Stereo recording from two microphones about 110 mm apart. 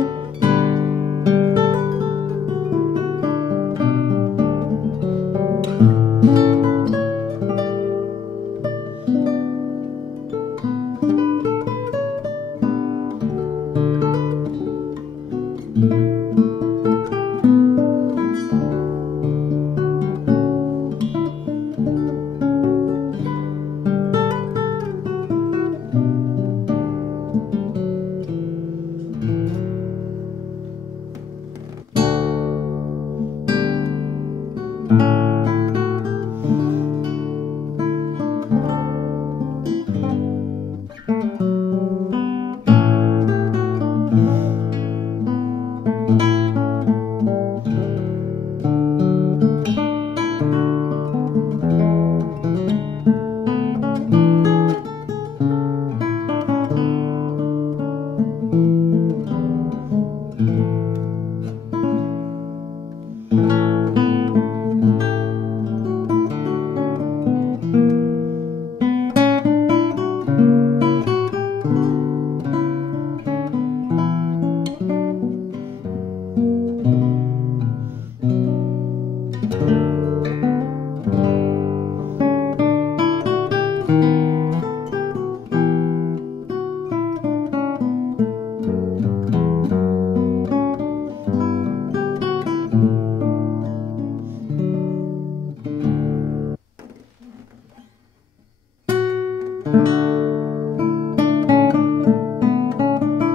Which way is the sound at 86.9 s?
40° right (ahead or behind).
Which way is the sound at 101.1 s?
30° right (ahead or behind).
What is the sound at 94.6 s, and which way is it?
Music, 50° right (ahead or behind).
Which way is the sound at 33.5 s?
45° right (ahead or behind).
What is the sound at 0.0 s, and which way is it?
Music, 40° right (ahead or behind).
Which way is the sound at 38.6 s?
35° right (ahead or behind).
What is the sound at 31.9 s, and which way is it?
Guitar, 55° right (ahead or behind).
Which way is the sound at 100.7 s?
55° right (ahead or behind).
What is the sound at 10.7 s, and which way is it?
Music, 35° right (ahead or behind).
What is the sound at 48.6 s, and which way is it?
Guitar, 45° right (ahead or behind).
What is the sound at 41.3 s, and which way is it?
Guitar, 45° right (ahead or behind).